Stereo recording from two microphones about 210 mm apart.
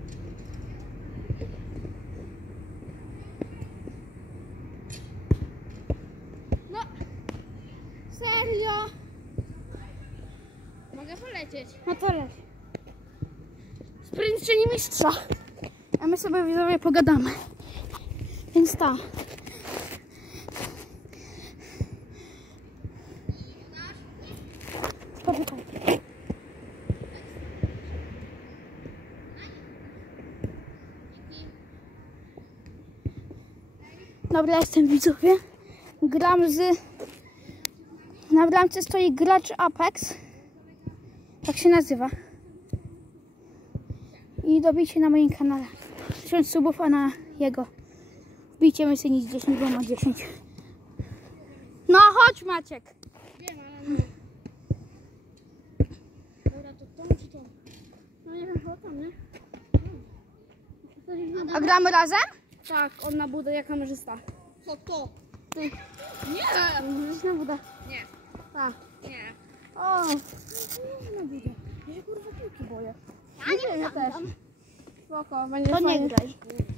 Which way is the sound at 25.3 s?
35° right (ahead or behind).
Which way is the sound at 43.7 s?
40° right (ahead or behind).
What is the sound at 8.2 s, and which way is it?
Child singing, 20° right (ahead or behind).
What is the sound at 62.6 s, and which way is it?
Speech, 50° right (ahead or behind).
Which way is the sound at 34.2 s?
40° right (ahead or behind).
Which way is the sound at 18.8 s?
30° left (ahead or behind).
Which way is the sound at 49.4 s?
10° left (ahead or behind).